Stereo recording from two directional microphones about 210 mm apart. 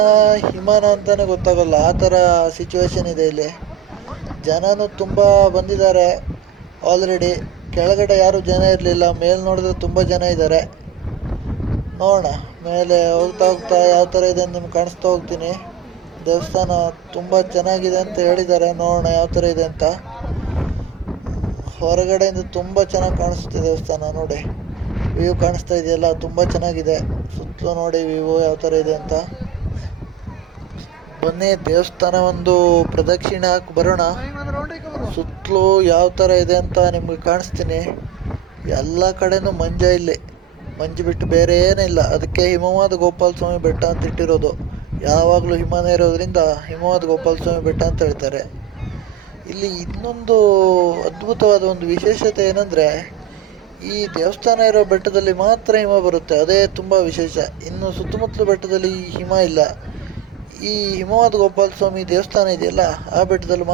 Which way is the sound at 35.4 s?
40° right (ahead or behind).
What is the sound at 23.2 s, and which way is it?
Speech, 30° right (ahead or behind).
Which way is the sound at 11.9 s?
30° right (ahead or behind).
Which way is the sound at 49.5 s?
40° right (ahead or behind).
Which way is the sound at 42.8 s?
40° right (ahead or behind).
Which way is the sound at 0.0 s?
35° right (ahead or behind).